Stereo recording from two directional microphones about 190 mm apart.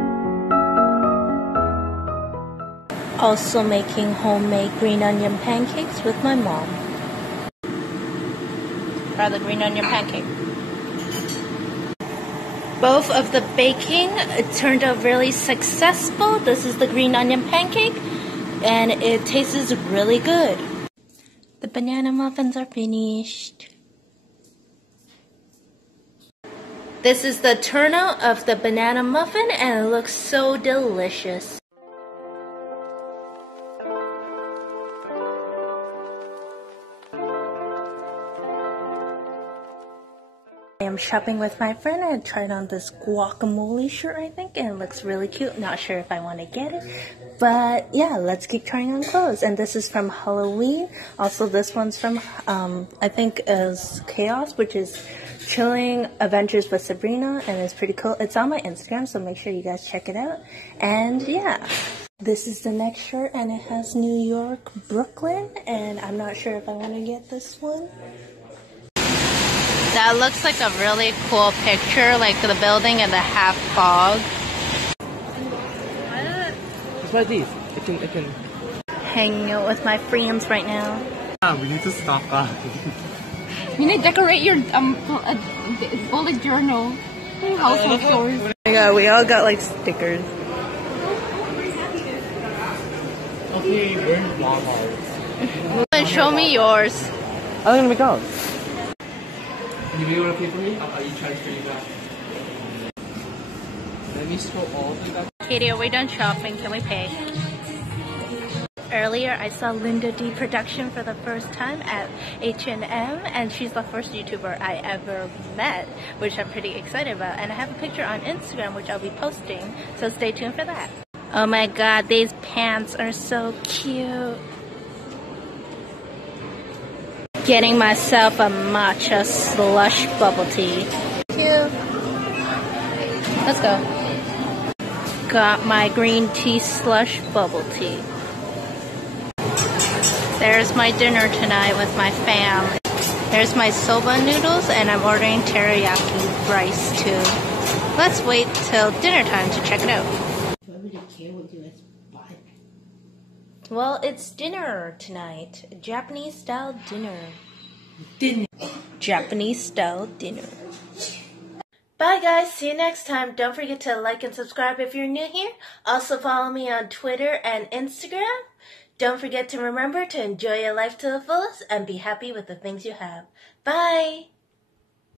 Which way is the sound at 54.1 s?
10° right (ahead or behind).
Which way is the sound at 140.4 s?
Centre (ahead or behind).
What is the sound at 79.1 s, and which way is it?
A woman's voice, 15° right (ahead or behind).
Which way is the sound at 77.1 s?
45° right (ahead or behind).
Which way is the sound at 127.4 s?
10° right (ahead or behind).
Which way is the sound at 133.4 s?
10° right (ahead or behind).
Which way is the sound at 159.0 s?
Centre (ahead or behind).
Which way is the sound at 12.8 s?
Centre (ahead or behind).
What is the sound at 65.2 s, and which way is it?
A woman's voice, 10° right (ahead or behind).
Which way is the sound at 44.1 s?
10° right (ahead or behind).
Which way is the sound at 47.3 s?
20° right (ahead or behind).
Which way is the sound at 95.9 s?
Centre (ahead or behind).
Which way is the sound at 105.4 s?
10° right (ahead or behind).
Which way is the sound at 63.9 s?
25° right (ahead or behind).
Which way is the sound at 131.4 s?
20° right (ahead or behind).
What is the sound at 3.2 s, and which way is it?
A woman's voice, 5° left (ahead or behind).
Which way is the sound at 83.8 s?
25° left (ahead or behind).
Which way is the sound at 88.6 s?
15° right (ahead or behind).